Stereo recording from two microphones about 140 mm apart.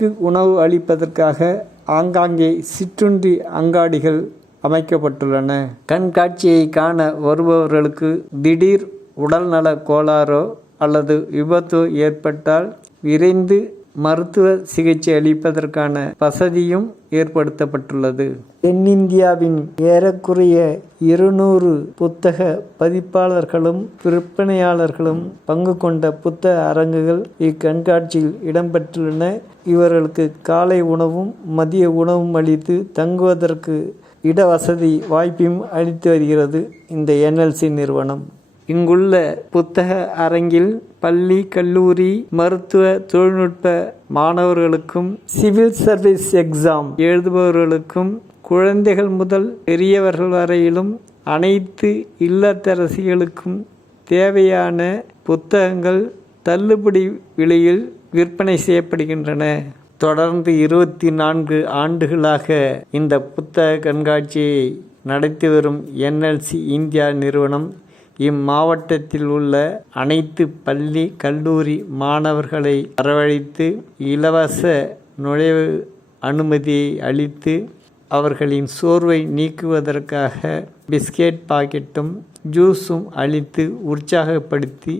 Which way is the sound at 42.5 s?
Centre (ahead or behind).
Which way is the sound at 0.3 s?
25° right (ahead or behind).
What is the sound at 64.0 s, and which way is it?
Speech, 5° left (ahead or behind).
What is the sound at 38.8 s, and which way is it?
Speech, 10° left (ahead or behind).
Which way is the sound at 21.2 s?
5° left (ahead or behind).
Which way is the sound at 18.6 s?
20° left (ahead or behind).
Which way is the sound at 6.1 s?
Centre (ahead or behind).